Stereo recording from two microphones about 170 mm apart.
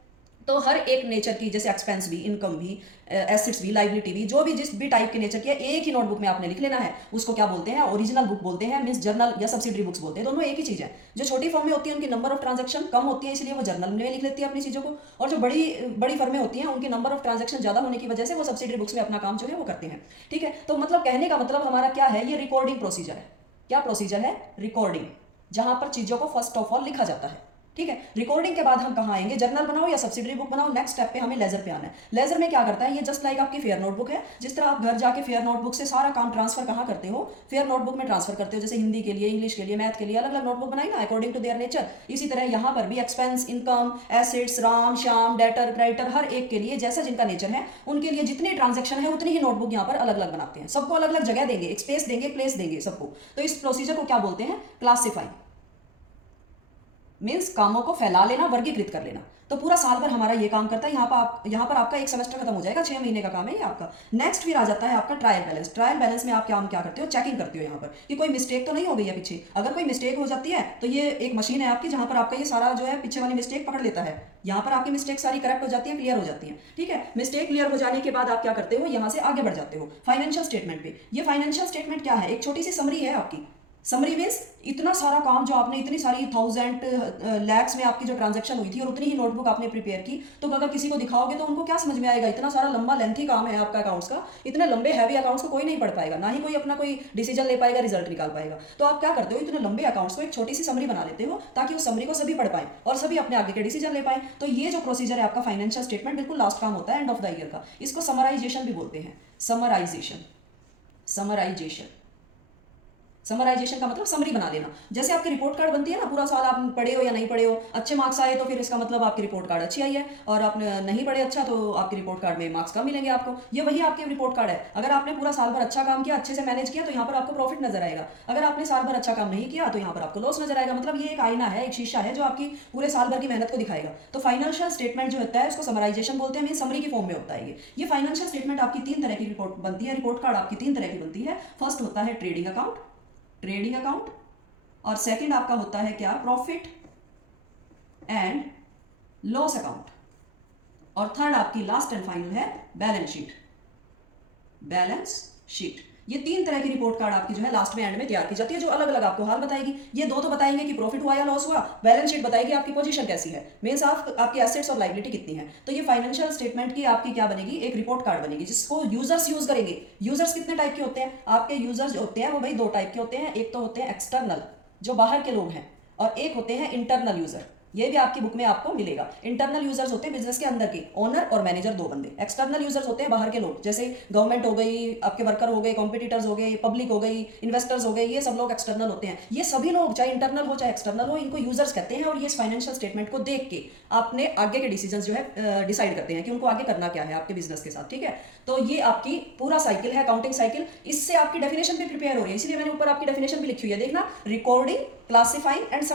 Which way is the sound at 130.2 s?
55° right (ahead or behind).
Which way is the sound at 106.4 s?
55° right (ahead or behind).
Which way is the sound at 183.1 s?
55° right (ahead or behind).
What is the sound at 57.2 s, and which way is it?
A woman's voice, 45° right (ahead or behind).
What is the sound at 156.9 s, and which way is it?
A woman's voice, 55° right (ahead or behind).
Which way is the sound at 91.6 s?
55° right (ahead or behind).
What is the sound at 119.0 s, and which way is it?
Speech, 55° right (ahead or behind).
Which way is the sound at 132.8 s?
55° right (ahead or behind).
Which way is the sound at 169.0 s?
55° right (ahead or behind).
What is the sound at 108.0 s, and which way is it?
A woman's voice, 55° right (ahead or behind).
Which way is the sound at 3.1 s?
55° right (ahead or behind).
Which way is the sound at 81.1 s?
55° right (ahead or behind).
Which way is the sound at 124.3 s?
55° right (ahead or behind).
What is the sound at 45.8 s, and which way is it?
A woman's voice, 50° right (ahead or behind).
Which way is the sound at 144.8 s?
60° right (ahead or behind).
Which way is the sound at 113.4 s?
55° right (ahead or behind).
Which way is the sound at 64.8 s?
55° right (ahead or behind).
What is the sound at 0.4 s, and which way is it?
Speech, 55° right (ahead or behind).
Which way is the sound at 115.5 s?
60° right (ahead or behind).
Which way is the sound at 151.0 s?
60° right (ahead or behind).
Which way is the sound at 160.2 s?
60° right (ahead or behind).